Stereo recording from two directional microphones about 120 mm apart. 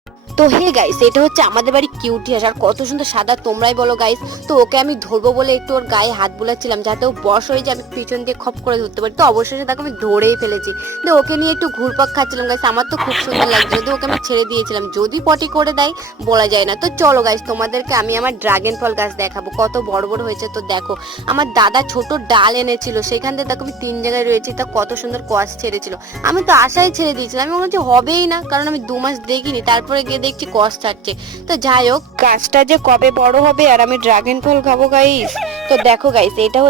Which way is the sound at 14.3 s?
35° right (ahead or behind).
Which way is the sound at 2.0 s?
45° right (ahead or behind).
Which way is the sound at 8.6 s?
40° right (ahead or behind).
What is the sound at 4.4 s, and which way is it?
Speech, 30° right (ahead or behind).